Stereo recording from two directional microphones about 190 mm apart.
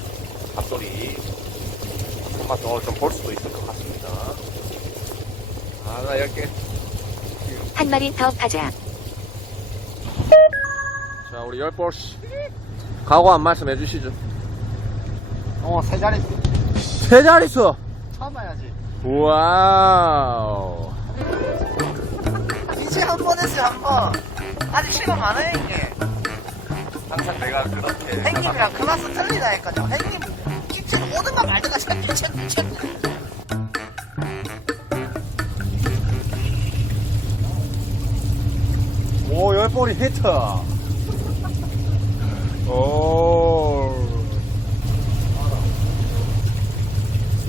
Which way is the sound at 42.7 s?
10° left (ahead or behind).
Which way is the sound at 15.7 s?
5° left (ahead or behind).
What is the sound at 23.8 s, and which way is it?
Music, 15° right (ahead or behind).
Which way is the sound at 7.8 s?
5° left (ahead or behind).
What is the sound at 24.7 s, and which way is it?
Speech, 10° right (ahead or behind).